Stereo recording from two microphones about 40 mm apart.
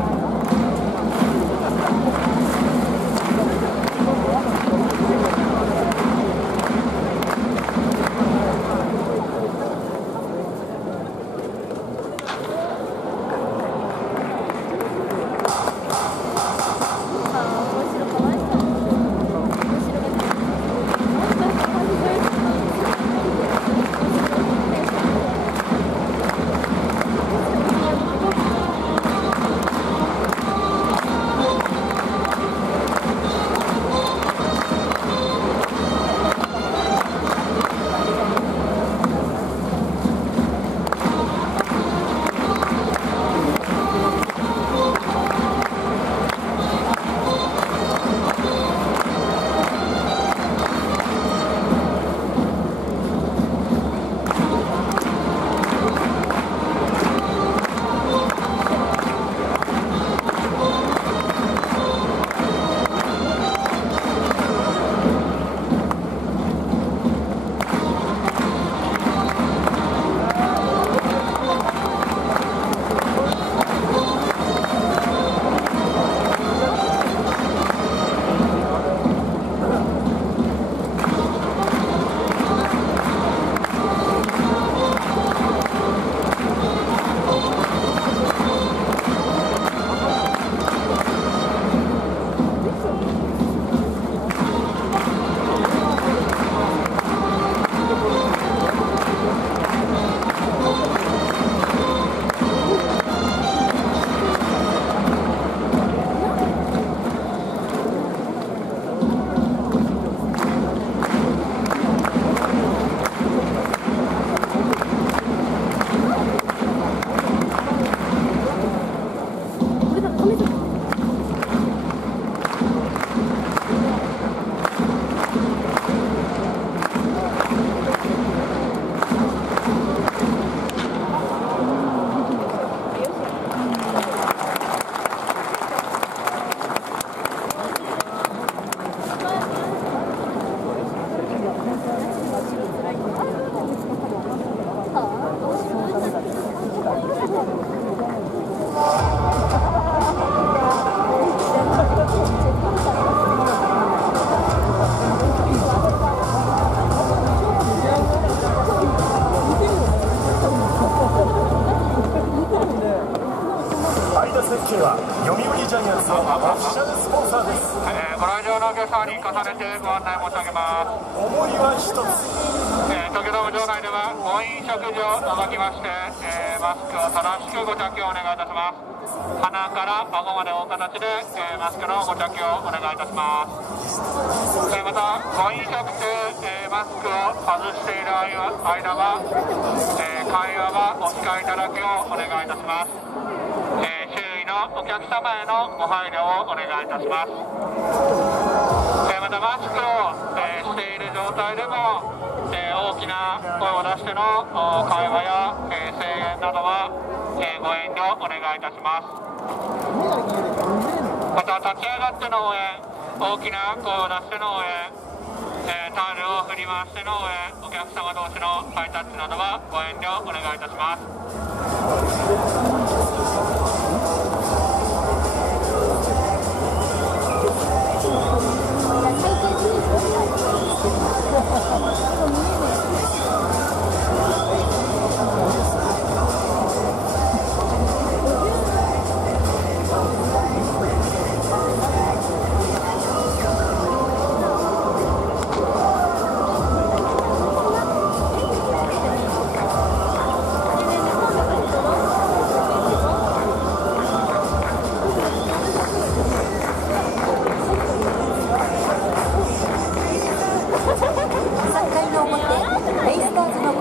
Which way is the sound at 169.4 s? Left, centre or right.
Centre.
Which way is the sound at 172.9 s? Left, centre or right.
Centre.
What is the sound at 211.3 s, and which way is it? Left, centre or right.
Speech, centre.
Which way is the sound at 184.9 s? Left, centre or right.
Centre.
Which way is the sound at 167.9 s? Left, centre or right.
Centre.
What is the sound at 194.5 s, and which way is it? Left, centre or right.
Speech, centre.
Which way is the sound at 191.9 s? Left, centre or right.
Centre.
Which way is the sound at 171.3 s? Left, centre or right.
Right.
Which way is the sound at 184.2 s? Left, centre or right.
Right.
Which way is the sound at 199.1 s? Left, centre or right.
Centre.